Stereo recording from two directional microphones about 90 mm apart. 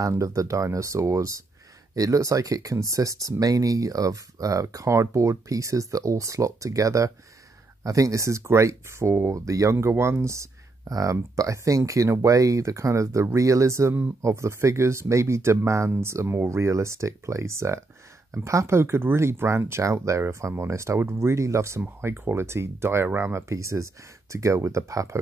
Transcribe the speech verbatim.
land of the dinosaurs. It looks like it consists mainly of uh, cardboard pieces that all slot together. I think this is great for the younger ones, um, but I think in a way the kind of the realism of the figures maybe demands a more realistic playset. And Papo could really branch out there, if I'm honest. I would really love some high quality diorama pieces to go with the Papo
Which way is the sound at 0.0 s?
35° right (ahead or behind).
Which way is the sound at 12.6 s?
35° right (ahead or behind).